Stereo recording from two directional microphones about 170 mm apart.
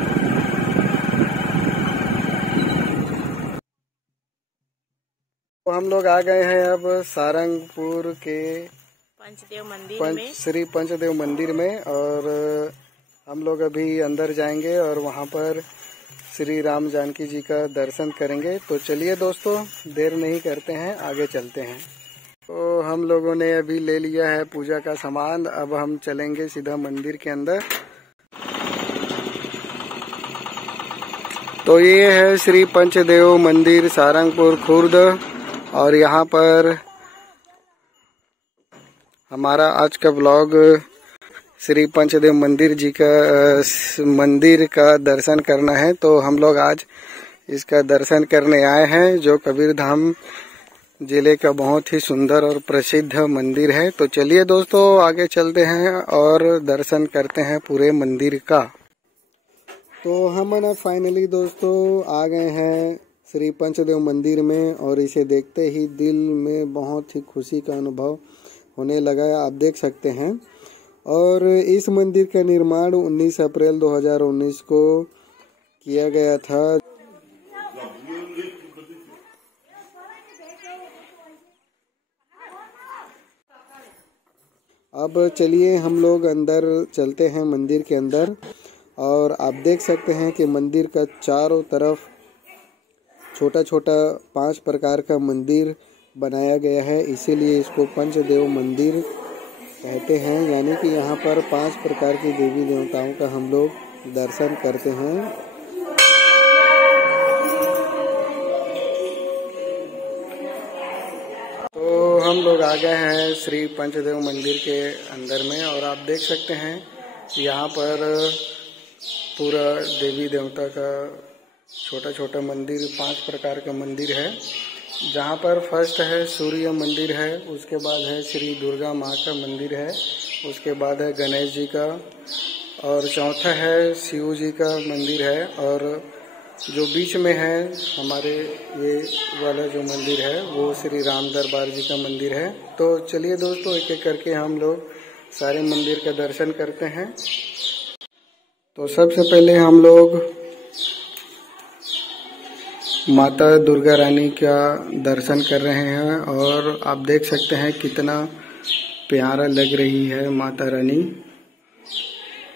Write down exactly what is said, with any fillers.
हम लोग आ गए हैं अब सारंगपुर के पंचदेव मंदिर पंच, में श्री पंचदेव मंदिर में, और हम लोग अभी अंदर जाएंगे और वहां पर श्री राम जानकी जी का दर्शन करेंगे। तो चलिए दोस्तों, देर नहीं करते हैं, आगे चलते हैं। तो हम लोगों ने अभी ले लिया है पूजा का सामान, अब हम चलेंगे सीधा मंदिर के अंदर। तो ये है श्री पंचदेव मंदिर सारंगपुर खुर्द, और यहाँ पर हमारा आज का ब्लॉग श्री पंचदेव मंदिर जी का मंदिर का दर्शन करना है। तो हम लोग आज इसका दर्शन करने आए हैं, जो कबीरधाम जिले का बहुत ही सुंदर और प्रसिद्ध मंदिर है। तो चलिए दोस्तों, आगे चलते हैं और दर्शन करते हैं पूरे मंदिर का। तो हम फाइनली दोस्तों आ गए हैं श्री पंचदेव मंदिर में, और इसे देखते ही दिल में बहुत ही खुशी का अनुभव होने लगा, आप देख सकते हैं। और इस मंदिर का निर्माण उन्नीस अप्रैल दो हज़ार उन्नीस को किया गया था। अब चलिए हम लोग अंदर चलते हैं मंदिर के अंदर, और आप देख सकते हैं कि मंदिर का चारों तरफ छोटा छोटा पांच प्रकार का मंदिर बनाया गया है, इसीलिए इसको पंचदेव मंदिर कहते हैं। यानी कि यहाँ पर पांच प्रकार की देवी देवताओं का हम लोग दर्शन करते हैं। तो हम लोग आ गए हैं श्री पंचदेव मंदिर के अंदर में, और आप देख सकते हैं यहाँ पर पूरा देवी देवता का छोटा छोटा मंदिर, पांच प्रकार का मंदिर है। जहाँ पर फर्स्ट है सूर्य मंदिर है, उसके बाद है श्री दुर्गा माँ का मंदिर है, उसके बाद है गणेश जी का, और चौथा है शिव जी का मंदिर है, और जो बीच में है हमारे ये वाला जो मंदिर है वो श्री राम दरबार जी का मंदिर है। तो चलिए दोस्तों, एक एक करके हम लोग सारे मंदिर का दर्शन करते हैं। तो सबसे पहले हम लोग माता दुर्गा रानी का दर्शन कर रहे हैं, और आप देख सकते हैं कितना प्यारा लग रही है माता रानी।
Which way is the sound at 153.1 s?
Centre (ahead or behind).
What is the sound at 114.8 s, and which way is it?
Speech, 5° left (ahead or behind).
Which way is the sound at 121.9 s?
10° left (ahead or behind).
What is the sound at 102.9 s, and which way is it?
Speech, 35° left (ahead or behind).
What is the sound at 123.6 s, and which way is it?
A man's voice, 15° left (ahead or behind).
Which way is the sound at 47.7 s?
15° right (ahead or behind).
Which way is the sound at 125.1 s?
Centre (ahead or behind).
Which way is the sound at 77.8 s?
65° right (ahead or behind).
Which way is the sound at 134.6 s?
20° left (ahead or behind).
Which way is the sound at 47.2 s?
Centre (ahead or behind).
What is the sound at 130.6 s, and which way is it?
A man's voice, 15° left (ahead or behind).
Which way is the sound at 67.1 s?
35° left (ahead or behind).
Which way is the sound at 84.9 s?
35° left (ahead or behind).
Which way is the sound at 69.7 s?
35° left (ahead or behind).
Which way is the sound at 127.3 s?
20° left (ahead or behind).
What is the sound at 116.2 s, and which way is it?
Speech, 20° left (ahead or behind).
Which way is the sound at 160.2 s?
10° left (ahead or behind).